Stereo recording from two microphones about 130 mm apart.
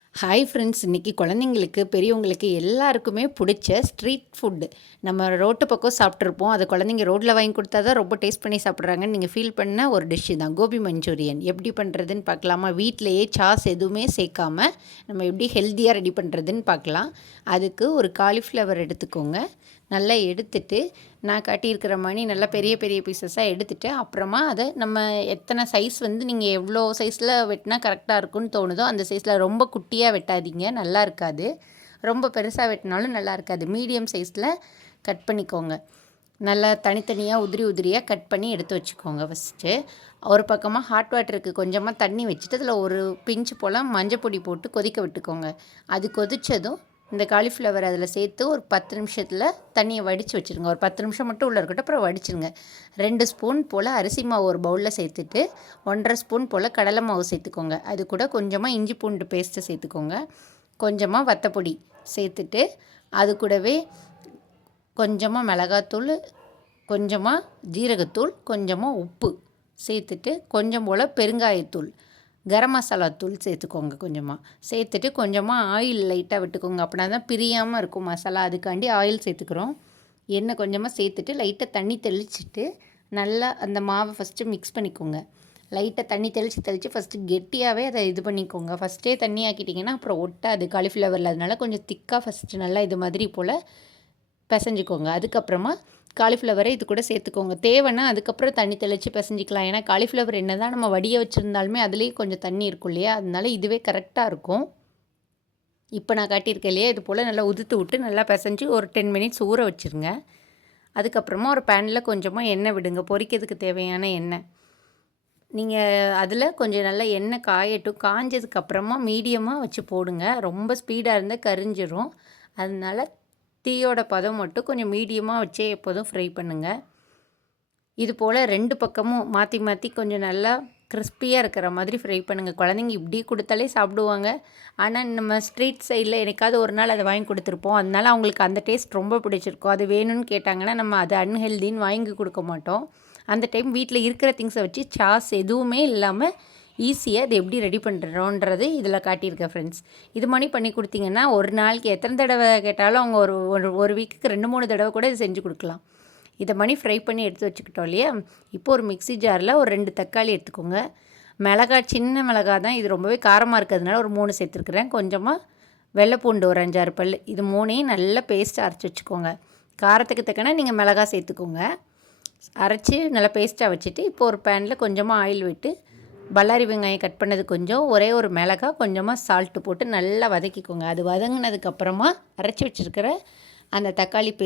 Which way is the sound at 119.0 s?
45° left (ahead or behind).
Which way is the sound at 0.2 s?
60° left (ahead or behind).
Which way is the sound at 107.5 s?
45° left (ahead or behind).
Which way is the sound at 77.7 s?
25° left (ahead or behind).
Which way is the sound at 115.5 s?
50° left (ahead or behind).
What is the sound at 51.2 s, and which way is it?
Speech, 25° left (ahead or behind).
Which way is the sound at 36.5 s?
45° left (ahead or behind).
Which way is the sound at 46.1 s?
35° left (ahead or behind).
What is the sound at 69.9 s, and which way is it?
Speech, 40° left (ahead or behind).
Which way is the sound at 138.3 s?
45° left (ahead or behind).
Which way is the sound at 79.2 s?
40° left (ahead or behind).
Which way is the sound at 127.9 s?
40° left (ahead or behind).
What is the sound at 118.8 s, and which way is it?
Speech, 30° left (ahead or behind).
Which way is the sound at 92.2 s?
35° left (ahead or behind).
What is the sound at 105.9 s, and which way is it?
A woman's voice, 35° left (ahead or behind).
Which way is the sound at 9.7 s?
70° left (ahead or behind).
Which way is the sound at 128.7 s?
50° left (ahead or behind).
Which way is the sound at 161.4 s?
50° left (ahead or behind).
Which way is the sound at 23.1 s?
55° left (ahead or behind).